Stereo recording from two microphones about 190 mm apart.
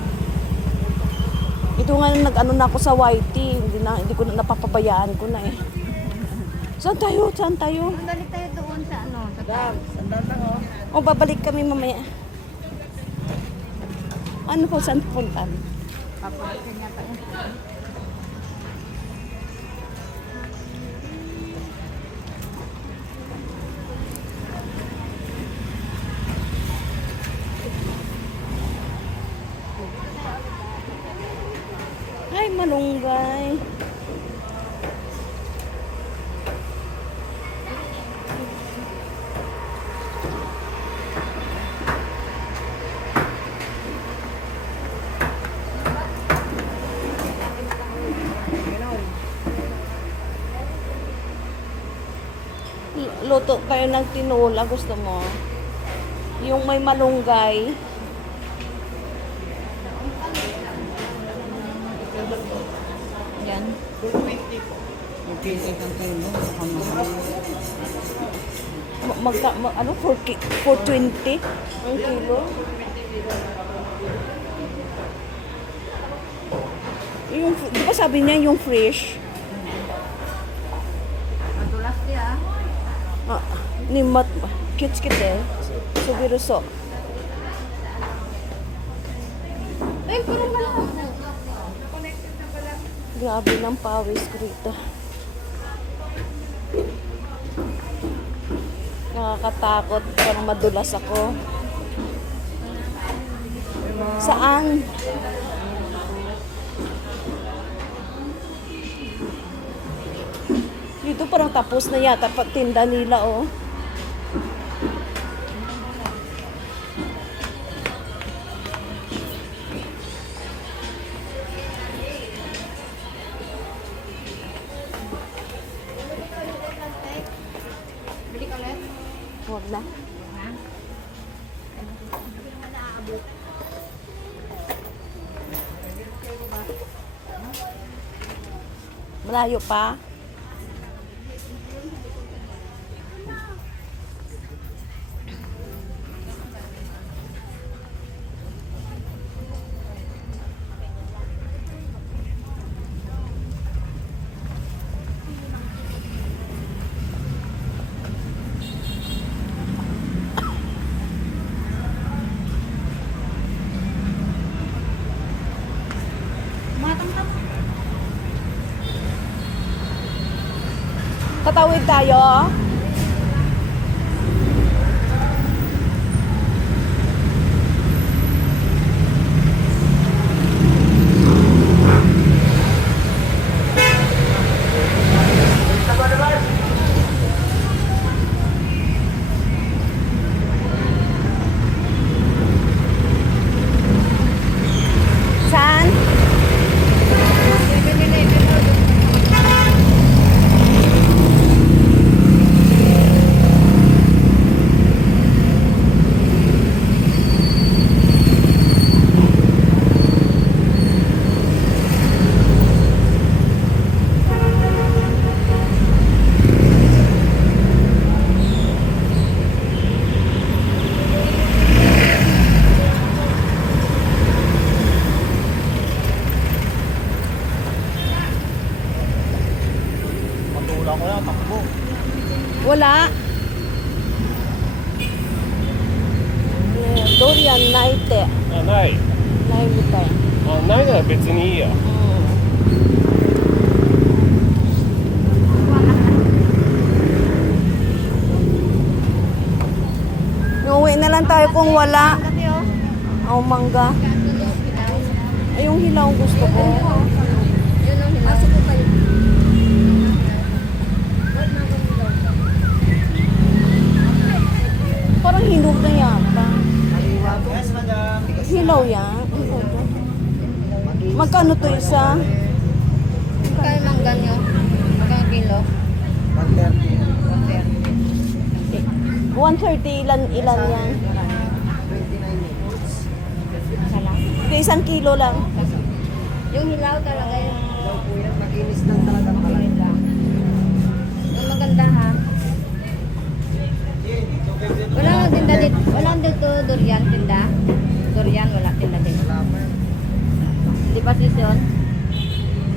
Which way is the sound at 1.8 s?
25° left (ahead or behind).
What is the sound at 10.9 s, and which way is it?
Speech, 35° left (ahead or behind).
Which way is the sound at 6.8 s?
20° left (ahead or behind).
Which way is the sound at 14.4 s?
30° left (ahead or behind).